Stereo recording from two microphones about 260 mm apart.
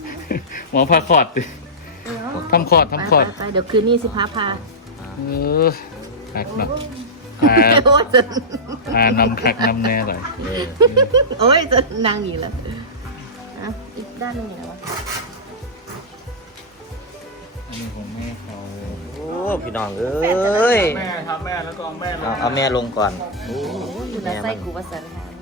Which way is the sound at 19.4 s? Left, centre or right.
Centre.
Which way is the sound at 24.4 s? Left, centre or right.
Centre.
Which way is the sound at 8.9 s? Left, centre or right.
Left.